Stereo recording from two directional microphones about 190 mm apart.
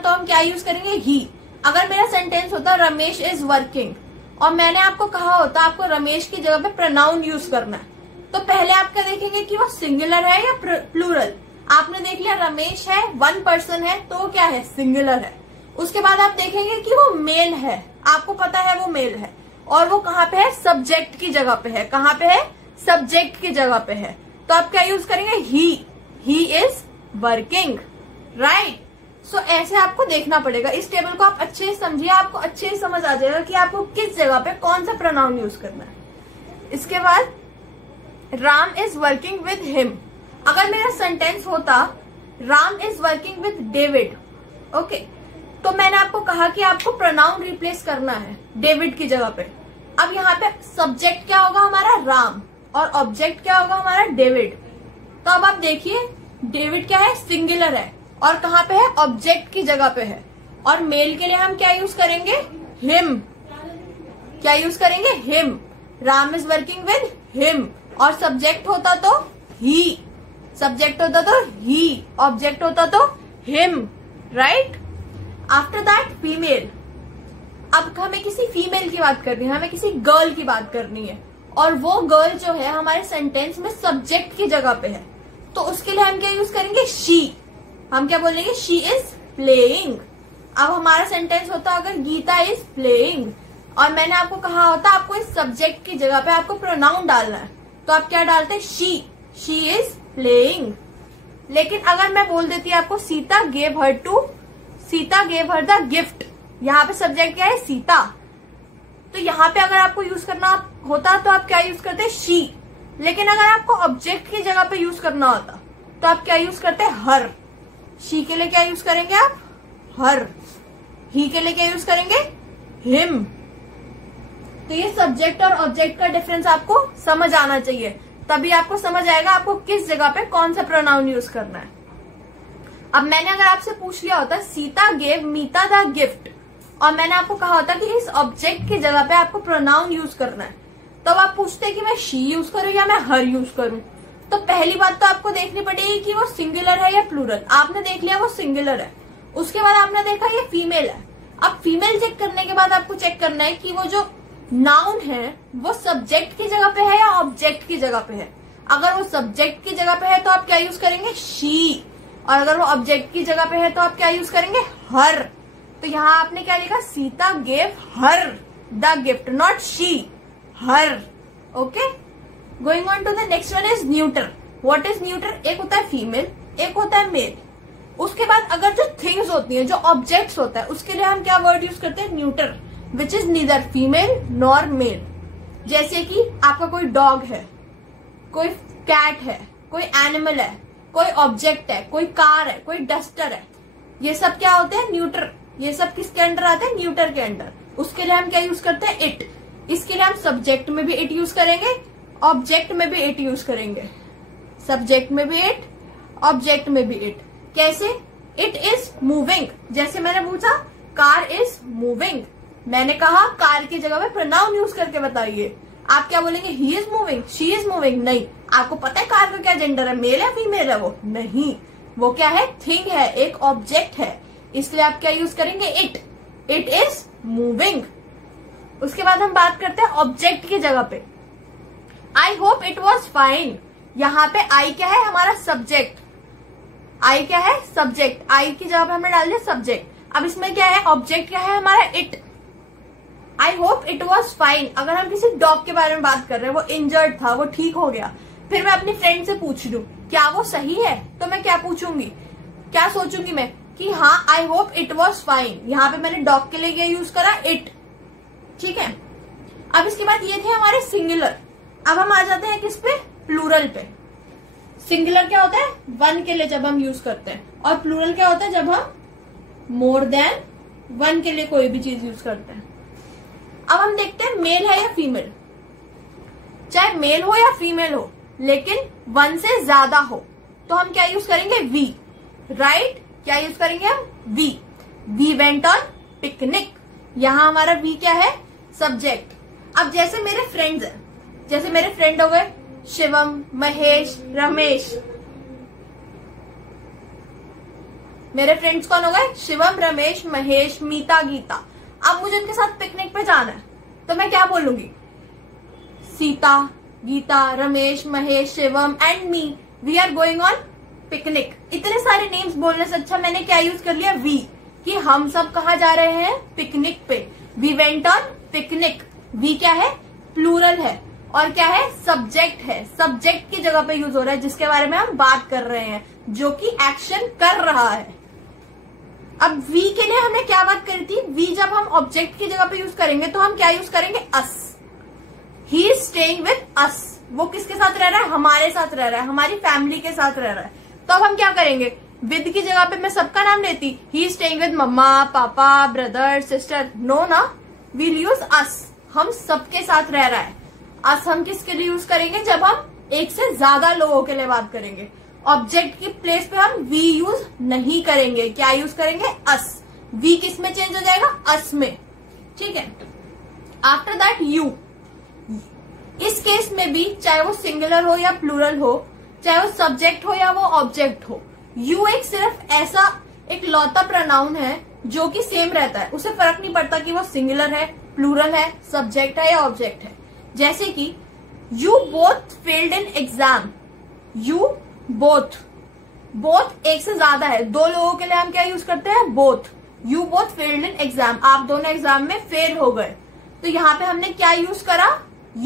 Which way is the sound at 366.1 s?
15° right (ahead or behind).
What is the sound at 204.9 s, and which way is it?
A woman's voice, 20° right (ahead or behind).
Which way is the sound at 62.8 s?
15° right (ahead or behind).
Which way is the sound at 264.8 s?
35° right (ahead or behind).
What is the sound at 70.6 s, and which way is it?
A woman's voice, 20° right (ahead or behind).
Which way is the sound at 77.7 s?
15° right (ahead or behind).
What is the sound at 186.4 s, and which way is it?
A woman's voice, 15° right (ahead or behind).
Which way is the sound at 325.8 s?
15° right (ahead or behind).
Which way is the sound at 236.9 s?
15° right (ahead or behind).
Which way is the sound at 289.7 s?
15° right (ahead or behind).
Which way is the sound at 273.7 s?
15° right (ahead or behind).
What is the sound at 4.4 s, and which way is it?
A woman's voice, 20° right (ahead or behind).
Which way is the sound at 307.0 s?
20° right (ahead or behind).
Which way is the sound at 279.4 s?
15° right (ahead or behind).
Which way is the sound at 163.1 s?
15° right (ahead or behind).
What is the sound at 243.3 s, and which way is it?
A woman's voice, 15° right (ahead or behind).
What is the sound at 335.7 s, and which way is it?
A woman's voice, 15° right (ahead or behind).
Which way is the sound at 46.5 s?
10° right (ahead or behind).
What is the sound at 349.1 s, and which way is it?
A woman's voice, 15° right (ahead or behind).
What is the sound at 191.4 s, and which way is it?
A woman's voice, 15° right (ahead or behind).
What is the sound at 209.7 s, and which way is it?
A woman's voice, 15° right (ahead or behind).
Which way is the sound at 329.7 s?
20° right (ahead or behind).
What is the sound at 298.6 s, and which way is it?
A woman's voice, 15° right (ahead or behind).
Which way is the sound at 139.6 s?
15° right (ahead or behind).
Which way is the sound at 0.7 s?
20° right (ahead or behind).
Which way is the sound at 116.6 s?
15° right (ahead or behind).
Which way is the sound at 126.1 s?
15° right (ahead or behind).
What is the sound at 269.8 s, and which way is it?
A woman's voice, 35° right (ahead or behind).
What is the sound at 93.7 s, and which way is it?
A woman's voice, 15° right (ahead or behind).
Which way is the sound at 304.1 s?
15° right (ahead or behind).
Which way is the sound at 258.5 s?
25° right (ahead or behind).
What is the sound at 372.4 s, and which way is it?
A woman's voice, 15° right (ahead or behind).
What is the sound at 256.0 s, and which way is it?
A woman's voice, 15° right (ahead or behind).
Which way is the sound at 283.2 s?
15° right (ahead or behind).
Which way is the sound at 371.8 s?
15° right (ahead or behind).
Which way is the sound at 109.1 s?
15° right (ahead or behind).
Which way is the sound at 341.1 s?
5° right (ahead or behind).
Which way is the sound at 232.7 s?
10° right (ahead or behind).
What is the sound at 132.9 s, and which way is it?
A woman's voice, 15° right (ahead or behind).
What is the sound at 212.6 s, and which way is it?
A woman's voice, 15° right (ahead or behind).